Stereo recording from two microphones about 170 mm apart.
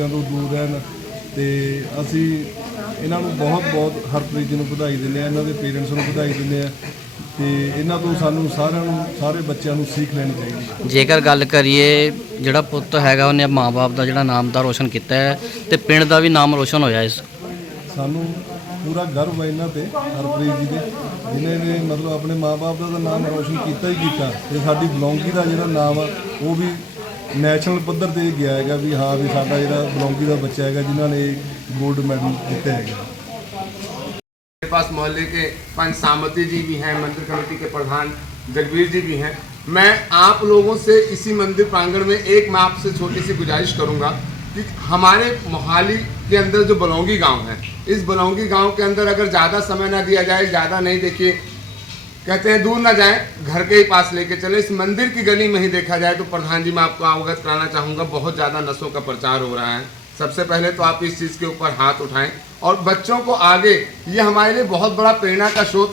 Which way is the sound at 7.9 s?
30° right (ahead or behind).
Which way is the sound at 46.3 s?
20° right (ahead or behind).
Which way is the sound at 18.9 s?
35° right (ahead or behind).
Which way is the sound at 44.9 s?
20° right (ahead or behind).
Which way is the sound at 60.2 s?
25° right (ahead or behind).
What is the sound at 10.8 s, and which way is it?
A man's voice, centre (ahead or behind).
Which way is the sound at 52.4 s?
20° right (ahead or behind).